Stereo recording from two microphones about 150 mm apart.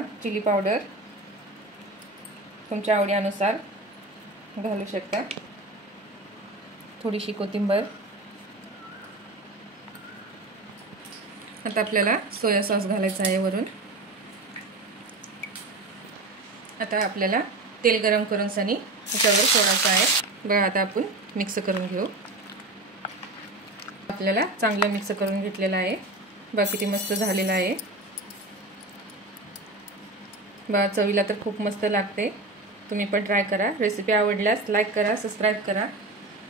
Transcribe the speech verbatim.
Chilli powder तुमच्या आवडीनुसार घालू शकता, थोडीशी कोथिंबीर। आता आपल्याला सोया सॉस घालायचा आहे वरून। आता आपल्याला तेल गरम करून सनी त्याच्यावर सोडायचं आहे बघा। आता आपण मिक्स करून घेऊ। आपल्याला चांगलं मिक्स करून घेतलेलं आहे बघा, किती मस्त झालेलं आहे बघा। चवीला तर खूप मस्त लागते, तुम्ही पण ट्राय करा। रेसिपी आवडल्यास लाईक करा, सबस्क्राइब करा।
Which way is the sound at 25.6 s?
90° right.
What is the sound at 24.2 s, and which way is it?
Speech, 85° right.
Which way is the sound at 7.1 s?
40° right (ahead or behind).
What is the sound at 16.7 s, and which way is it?
Speech, 70° right (ahead or behind).